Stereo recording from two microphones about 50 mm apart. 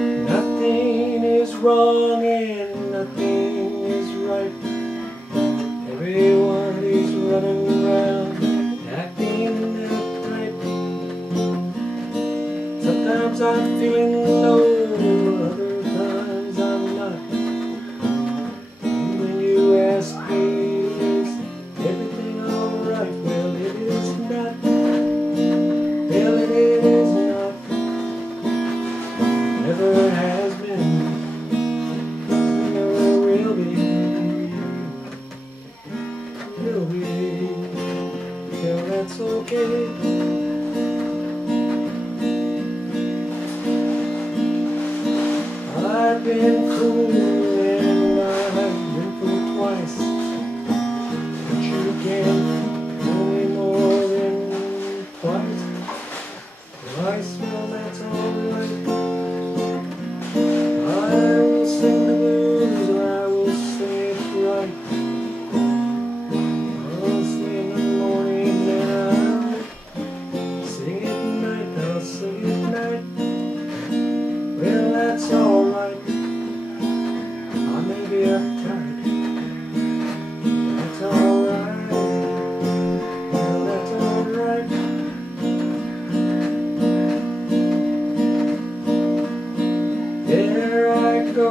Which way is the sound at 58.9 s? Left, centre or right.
Centre.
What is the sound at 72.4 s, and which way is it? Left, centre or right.
Music, centre.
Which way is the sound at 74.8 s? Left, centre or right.
Centre.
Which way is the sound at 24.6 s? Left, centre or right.
Centre.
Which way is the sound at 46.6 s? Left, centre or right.
Centre.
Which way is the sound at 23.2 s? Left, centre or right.
Centre.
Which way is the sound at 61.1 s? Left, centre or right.
Centre.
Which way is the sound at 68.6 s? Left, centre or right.
Centre.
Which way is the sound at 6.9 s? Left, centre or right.
Centre.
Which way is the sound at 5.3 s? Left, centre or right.
Centre.